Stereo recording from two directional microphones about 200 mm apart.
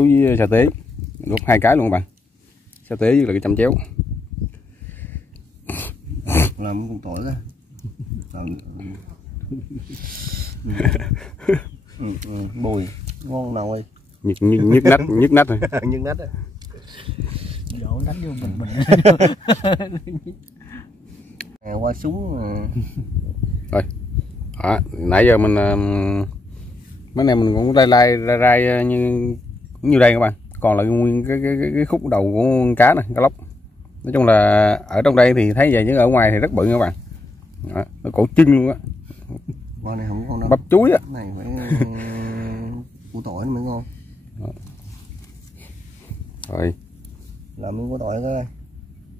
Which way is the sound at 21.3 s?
45° right (ahead or behind).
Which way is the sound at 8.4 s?
40° right (ahead or behind).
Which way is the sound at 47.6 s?
35° right (ahead or behind).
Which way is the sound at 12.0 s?
35° right (ahead or behind).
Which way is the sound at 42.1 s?
50° right (ahead or behind).